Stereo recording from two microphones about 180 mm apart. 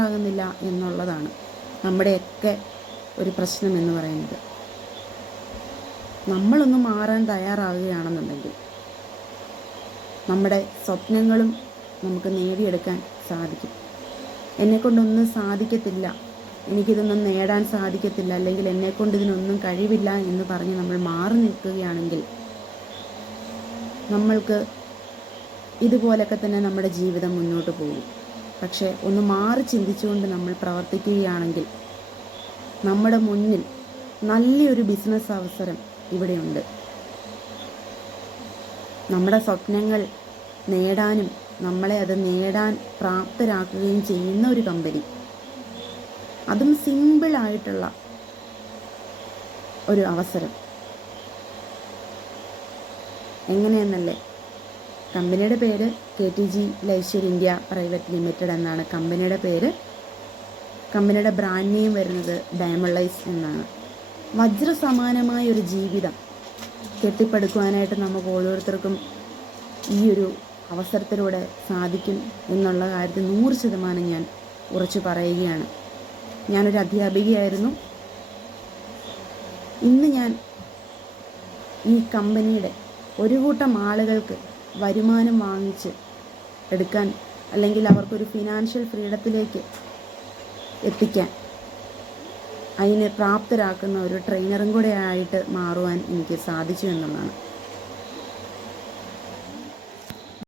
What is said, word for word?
ആകുന്നില്ല എന്നുള്ളതാണ് നമ്മുടെയൊക്കെ ഒരു പ്രശ്നം എന്ന് പറയുന്നത്. നമ്മളൊന്ന് മാറാൻ തയ്യാറാകുകയാണെന്നുണ്ടെങ്കിൽ നമ്മുടെ സ്വപ്നങ്ങളും നമുക്ക് നേടിയെടുക്കാൻ സാധിക്കും. എന്നെക്കൊണ്ടൊന്നും സാധിക്കത്തില്ല, എനിക്കിതൊന്നും നേടാൻ സാധിക്കത്തില്ല, അല്ലെങ്കിൽ എന്നെക്കൊണ്ട് ഇതിനൊന്നും കഴിവില്ല എന്ന് പറഞ്ഞ് നമ്മൾ മാറി നിൽക്കുകയാണെങ്കിൽ നമ്മൾക്ക് ഇതുപോലൊക്കെ തന്നെ നമ്മുടെ ജീവിതം മുന്നോട്ട് പോകും. പക്ഷേ ഒന്ന് മാറി ചിന്തിച്ചുകൊണ്ട് നമ്മൾ പ്രവർത്തിക്കുകയാണെങ്കിൽ നമ്മുടെ മുന്നിൽ നല്ലൊരു ബിസിനസ് അവസരം ഇവിടെയുണ്ട്. നമ്മുടെ സ്വപ്നങ്ങൾ നേടാനും നമ്മളെ അത് നേടാൻ പ്രാപ്തരാക്കുകയും ചെയ്യുന്ന ഒരു കമ്പനി, അതും സിമ്പിളായിട്ടുള്ള ഒരു അവസരം. എങ്ങനെയെന്നല്ലേ? കമ്പനിയുടെ പേര് K T G lifestyle India private limited എന്നാണ് കമ്പനിയുടെ പേര്. കമ്പനിയുടെ ബ്രാൻഡ് നെയിം വരുന്നത് ഡയമണ്ട് ലൈഫ് എന്നാണ്. വജ്രസമാനമായ ഒരു ജീവിതം കെട്ടിപ്പടുക്കുവാനായിട്ട് നമുക്ക് ഓരോരുത്തർക്കും ഈ ഒരു അവസരത്തിലൂടെ സാധിക്കും എന്നുള്ള കാര്യത്തിൽ നൂറ് ശതമാനം ഞാൻ ഉറച്ചു പറയുകയാണ്. ഞാനൊരു അധ്യാപികയായിരുന്നു. ഇന്ന് ഞാൻ ഈ കമ്പനിയുടെ ഒരു കൂട്ടം ആളുകൾക്ക് വരുമാനം വാങ്ങിച്ച് എടുക്കാൻ, അല്ലെങ്കിൽ അവർക്കൊരു ഫിനാൻഷ്യൽ ഫ്രീഡത്തിലേക്ക് എത്തിക്കാൻ അതിനെ പ്രാപ്തരാക്കുന്ന ഒരു ട്രെയിനറും കൂടെ ആയിട്ട് മാറുവാൻ എനിക്ക് സാധിച്ചു എന്നുള്ളതാണ്.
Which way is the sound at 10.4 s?
20° left (ahead or behind).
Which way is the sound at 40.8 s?
20° left (ahead or behind).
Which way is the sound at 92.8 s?
20° left (ahead or behind).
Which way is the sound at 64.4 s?
20° left (ahead or behind).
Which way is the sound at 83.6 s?
20° left (ahead or behind).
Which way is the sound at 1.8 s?
20° left (ahead or behind).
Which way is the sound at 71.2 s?
20° left (ahead or behind).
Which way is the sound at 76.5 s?
20° left (ahead or behind).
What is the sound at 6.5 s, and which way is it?
Speech, 20° left (ahead or behind).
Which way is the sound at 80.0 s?
20° left (ahead or behind).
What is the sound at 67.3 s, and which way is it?
A woman's voice, 20° left (ahead or behind).